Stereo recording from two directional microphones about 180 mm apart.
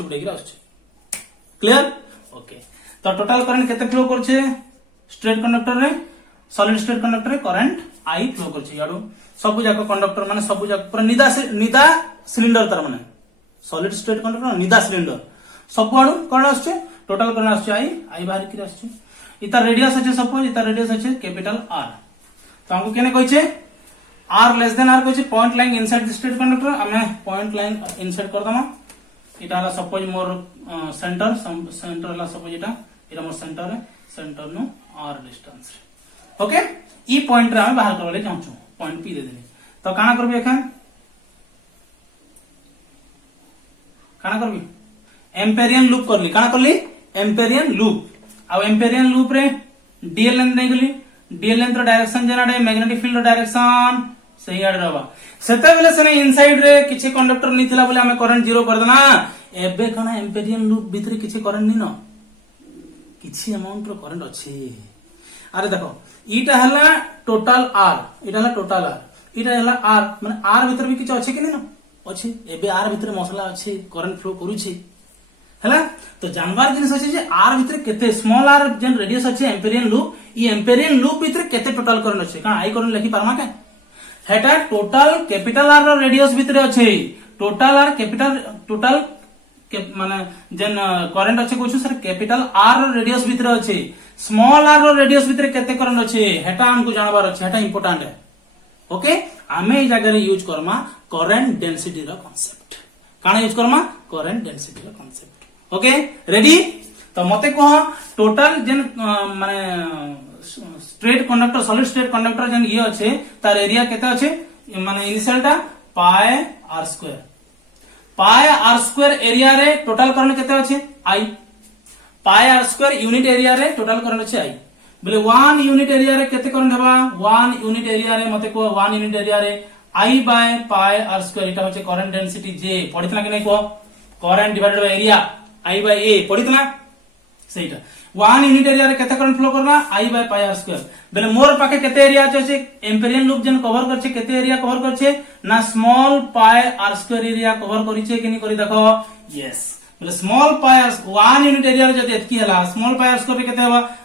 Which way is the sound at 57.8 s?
15° left (ahead or behind).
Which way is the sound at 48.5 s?
Centre (ahead or behind).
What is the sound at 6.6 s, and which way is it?
Speech, centre (ahead or behind).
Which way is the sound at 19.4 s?
Centre (ahead or behind).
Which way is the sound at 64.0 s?
25° left (ahead or behind).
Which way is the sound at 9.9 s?
15° left (ahead or behind).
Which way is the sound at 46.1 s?
25° left (ahead or behind).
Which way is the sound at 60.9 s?
20° left (ahead or behind).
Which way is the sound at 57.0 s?
35° left (ahead or behind).